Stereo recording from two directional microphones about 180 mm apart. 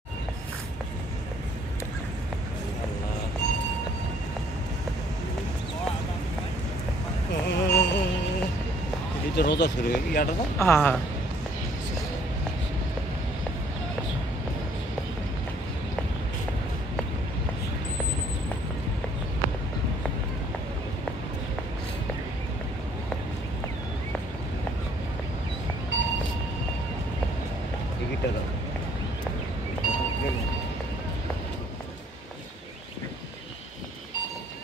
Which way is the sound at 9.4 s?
65° left (ahead or behind).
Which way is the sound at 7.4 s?
70° left (ahead or behind).